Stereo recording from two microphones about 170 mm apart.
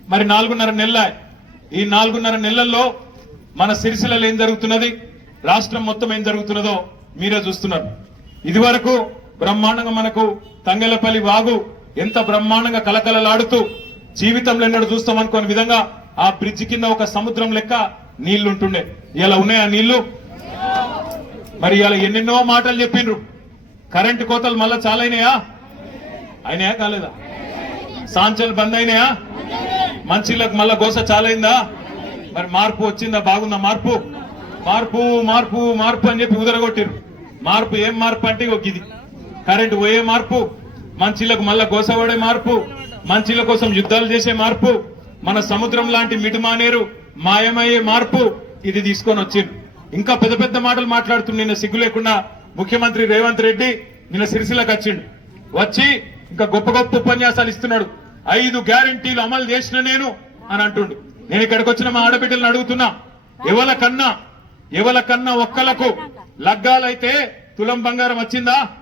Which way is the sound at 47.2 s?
30° left (ahead or behind).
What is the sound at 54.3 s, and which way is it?
Speech, centre (ahead or behind).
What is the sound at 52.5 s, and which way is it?
A man's voice, 25° left (ahead or behind).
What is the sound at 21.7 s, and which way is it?
A man's voice, centre (ahead or behind).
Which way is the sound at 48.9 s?
30° left (ahead or behind).